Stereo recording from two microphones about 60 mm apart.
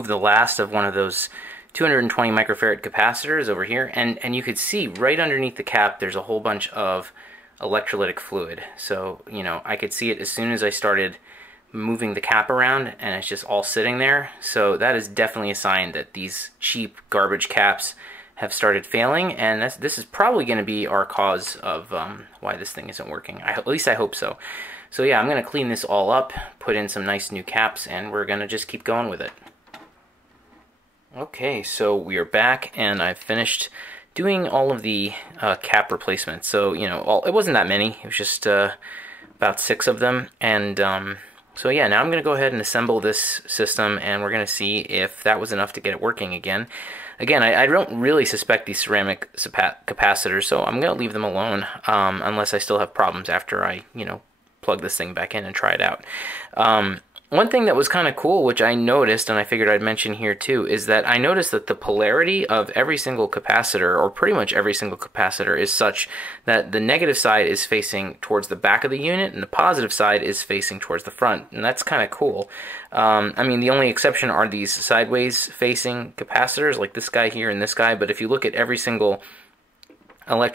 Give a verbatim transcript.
the last of one of those two hundred twenty microfarad capacitors over here, and, and you could see right underneath the cap there's a whole bunch of electrolytic fluid. So, you know, I could see it as soon as I started moving the cap around, and it's just all sitting there. So that is definitely a sign that these cheap garbage caps have started failing, and that's, this is probably going to be our cause of um, why this thing isn't working. I, at least I hope so. So yeah, I'm going to clean this all up, put in some nice new caps, and we're going to just keep going with it. Okay, so we are back, and I've finished doing all of the uh, cap replacements. So, you know, all, it wasn't that many. It was just uh, about six of them. And um, so yeah, now I'm going to go ahead and assemble this system, and we're going to see if that was enough to get it working again. Again, I, I don't really suspect these ceramic capacitors, so I'm going to leave them alone, um, unless I still have problems after I, you know, plug this thing back in and try it out. Um, One thing that was kind of cool, which I noticed, and I figured I'd mention here too, is that I noticed that the polarity of every single capacitor, or pretty much every single capacitor, is such that the negative side is facing towards the back of the unit, and the positive side is facing towards the front, and that's kind of cool. Um, I mean, the only exception are these sideways facing capacitors, like this guy here and this guy, but if you look at every single electric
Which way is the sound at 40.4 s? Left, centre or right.
Right.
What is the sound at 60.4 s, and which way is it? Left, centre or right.
Speech, right.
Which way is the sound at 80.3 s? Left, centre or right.
Right.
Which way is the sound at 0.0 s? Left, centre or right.
Right.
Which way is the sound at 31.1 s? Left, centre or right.
Right.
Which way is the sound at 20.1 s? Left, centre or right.
Right.